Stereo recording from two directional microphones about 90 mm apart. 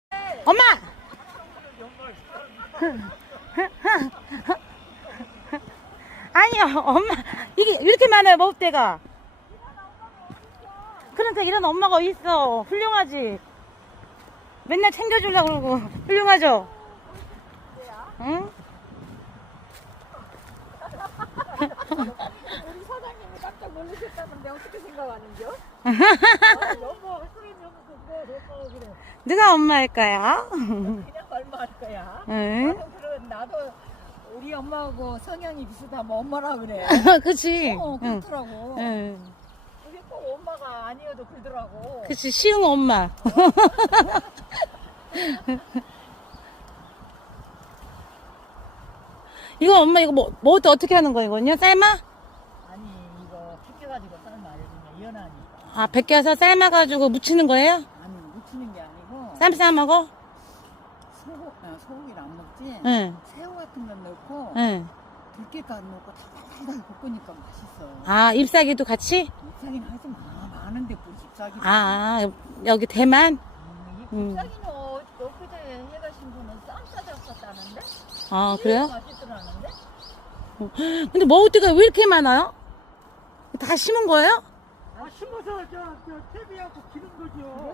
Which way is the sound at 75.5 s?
5° left (ahead or behind).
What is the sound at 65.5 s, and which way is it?
Speech, 35° left (ahead or behind).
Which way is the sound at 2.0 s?
45° left (ahead or behind).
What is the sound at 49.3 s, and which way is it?
Speech, 70° left (ahead or behind).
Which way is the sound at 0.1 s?
35° left (ahead or behind).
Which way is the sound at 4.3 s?
35° left (ahead or behind).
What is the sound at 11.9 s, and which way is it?
Speech, 10° left (ahead or behind).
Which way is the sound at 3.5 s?
25° left (ahead or behind).